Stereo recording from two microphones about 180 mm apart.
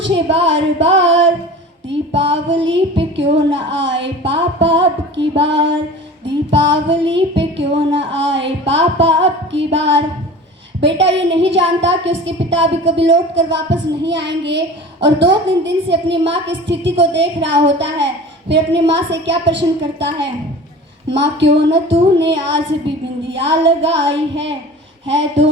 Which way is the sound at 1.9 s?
80° right.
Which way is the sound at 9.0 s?
90° right.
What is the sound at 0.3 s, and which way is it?
Singing, 90° right.